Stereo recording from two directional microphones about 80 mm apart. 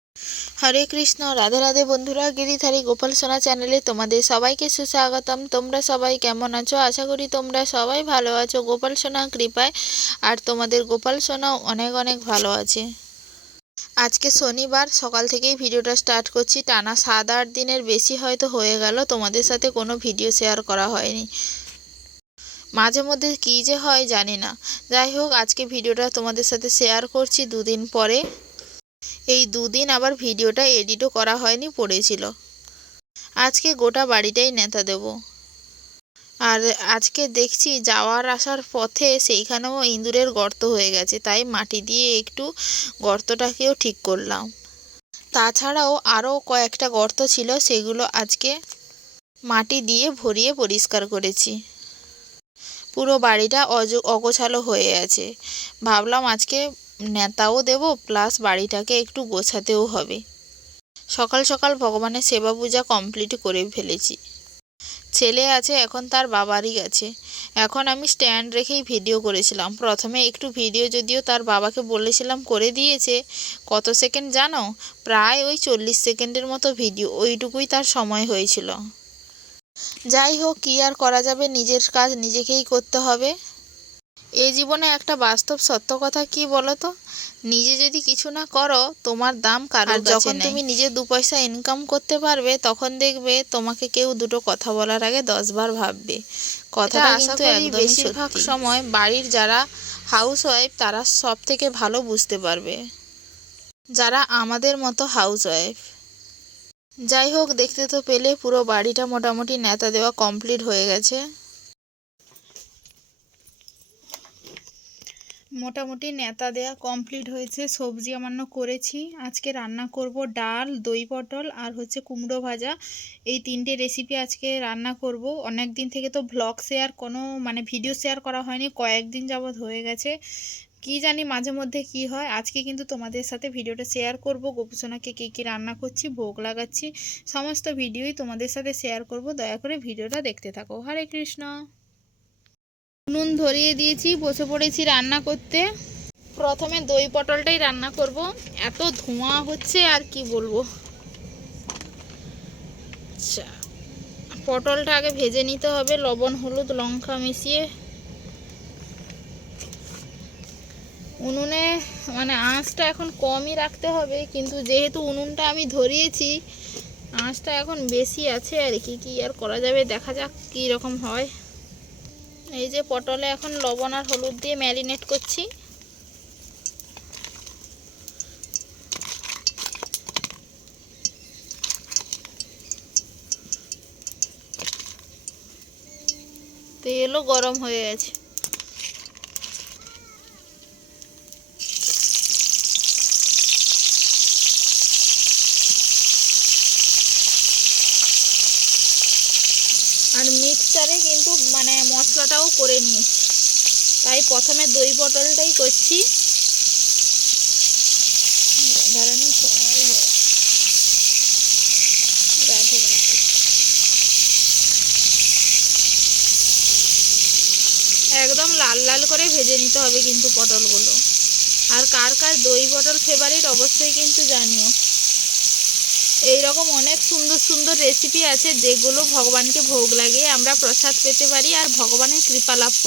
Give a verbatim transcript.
हरे कृष्ण राधे राधे बंधुरा गिरिधारी गोपाल सोना चैनेले तुम्हारे सबाइके सुस्वागतम। तोमरा सबाई केमन आछो? आशा करी तोमरा सबाई भालो आछो गोपाल सोना कृपाय और तोमादेर गोपाल सोना अनेक अनेक भालो आछे। आज के शनिवार सकाल थेकेई भिडियोटा स्टार्ट करछि। टाना सात आठ दिनेर बेशी हयतो हये गेल तोमादेर साथे कोनो भिडियो शेयर करा हयनि। माझे मध्य कि जे हय जानि ना। जाई होक आज के भिडियोटा तोमादेर साथे शेयर करछि दुदिन परे। এই দুদিন আবার ভিডিওটা এডিটও করা হয়নি, পড়েছিল। আজকে গোটা বাড়িটাই নেতা দেব। আর আজকে দেখছি যাওয়ার আসার পথে সেইখানেও ইঁদুরের গর্ত হয়ে গেছে, তাই মাটি দিয়ে একটু গর্তটাকেও ঠিক করলাম। তাছাড়াও আরও কয়েকটা গর্ত ছিল, সেগুলো আজকে মাটি দিয়ে ভরিয়ে পরিষ্কার করেছি। পুরো বাড়িটা অজ অগোছালো হয়ে আছে। ভাবলাম আজকে নেতাও দেব প্লাস বাড়িটাকে একটু গোছাতেও হবে। সকাল সকাল ভগবানের সেবা পূজা কমপ্লিট করে ফেলেছি। ছেলে আছে এখন তার বাবারই কাছে। এখন আমি স্ট্যান্ড রেখেই ভিডিও করেছিলাম। প্রথমে একটু ভিডিও যদিও তার বাবাকে বলেছিলাম করে দিয়েছে। কত সেকেন্ড জানো? প্রায় ওই চল্লিশ সেকেন্ডের মতো ভিডিও, ওইটুকুই তার সময় হয়েছিল। যাই হোক, কী আর করা যাবে, নিজের কাজ নিজেকেই করতে হবে। এই জীবনে একটা বাস্তব সত্য কথা কি বলো তো, নিজে যদি কিছু না করো তোমার দাম কারোর কাছে নেই। যখন তুমি নিজে দু পয়সা ইনকাম করতে পারবে তখন দেখবে তোমাকে কেউ দুটো কথা বলার আগে দশ বার ভাববে। কথাটা কিন্তু একদম বেশিরভাগ সময় বাড়ির যারা হাউস ওয়াইফ তারা সব থেকে ভালো বুঝতে পারবে, যারা আমাদের মতো হাউস ওয়াইফ। যাই হোক, দেখতে তো পেলে পুরো বাড়িটা মোটামুটি নেতা দেওয়া কমপ্লিট হয়ে গেছে। মোটামুটি নেতা দেওয়া কমপ্লিট হয়েছে। সবজি আমান্য করেছি। আজকে রান্না করব ডাল, দই পটল আর হচ্ছে কুমড়ো ভাজা। এই তিনটে রেসিপি আজকে রান্না করব। অনেক দিন থেকে তো ব্লগ শেয়ার কোনো মানে ভিডিও শেয়ার করা হয়নি, কয়েকদিন যাবৎ হয়ে গেছে। কি জানি মাঝে মধ্যে কি হয়। আজকে কিন্তু তোমাদের সাথে ভিডিওটা শেয়ার করব। গোপুসোনাকে কী কী রান্না করছি, ভোগ লাগাচ্ছি, সমস্ত ভিডিওই তোমাদের সাথে শেয়ার করব। দয়া করে ভিডিওটা দেখতে থাকো। হরে কৃষ্ণ। নুন ধরিয়ে দিয়েছি, বসে পড়েছি রান্না করতে। প্রথমে দই পটলটাই রান্না করব। এত ধোঁয়া হচ্ছে আর কি বলবো। আচ্ছা, পটলটা আগে ভেজে নিতে হবে লবণ হলুদ লঙ্কা মিশিয়ে। উনুনে মানে আঁচটা এখন কমই রাখতে হবে, কিন্তু যেহেতু উনুনটা আমি ধরিয়েছি আঁচটা এখন বেশি আছে আর কি। কি আর করা যাবে, দেখা যাক কী রকম হয়। এই যে পটলে এখন লবণ আর হলুদ দিয়ে ম্যারিনেট করছি। তেলও গরম হয়ে গেছে। আর মিক্সচারে কিন্তু মানে মশলাটাও করে নিয়েছি, তাই প্রথমে দই পটলটাই করছি। একদম লাল লাল করে ভেজে নিতে হবে কিন্তু পটলগুলো। আর কার কার দই পটল ফেভারিট অবশ্যই কিন্তু জানিও। এইরকম অনেক সুন্দর সুন্দর রেসিপি আছে যেগুলো ভগবানকে ভোগ লাগিয়ে আমরা প্রসাদ পেতে পারি আর ভগবানের কৃপা লাভ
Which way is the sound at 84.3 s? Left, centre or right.
Right.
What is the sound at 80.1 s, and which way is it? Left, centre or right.
Speech, right.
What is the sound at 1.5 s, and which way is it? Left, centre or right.
Speech, right.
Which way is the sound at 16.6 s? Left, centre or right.
Right.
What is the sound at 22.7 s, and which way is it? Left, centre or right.
Speech, centre.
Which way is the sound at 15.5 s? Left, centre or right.
Centre.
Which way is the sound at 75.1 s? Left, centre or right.
Centre.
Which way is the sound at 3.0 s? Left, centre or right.
Centre.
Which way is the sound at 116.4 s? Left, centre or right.
Left.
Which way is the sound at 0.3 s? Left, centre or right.
Centre.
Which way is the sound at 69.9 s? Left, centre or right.
Centre.